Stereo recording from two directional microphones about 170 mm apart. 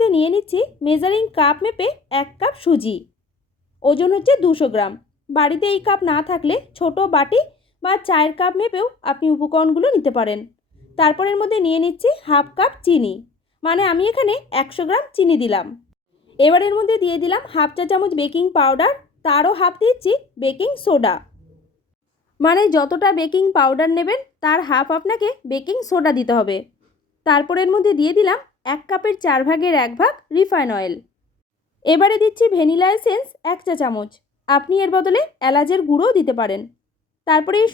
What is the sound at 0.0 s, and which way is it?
A woman's voice, 35° left (ahead or behind).